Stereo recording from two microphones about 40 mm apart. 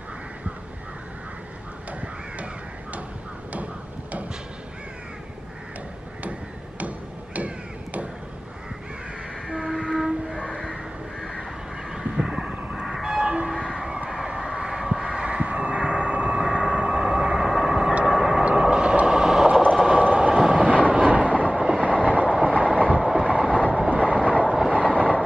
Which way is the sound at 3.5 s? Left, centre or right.
Right.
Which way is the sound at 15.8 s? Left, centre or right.
Right.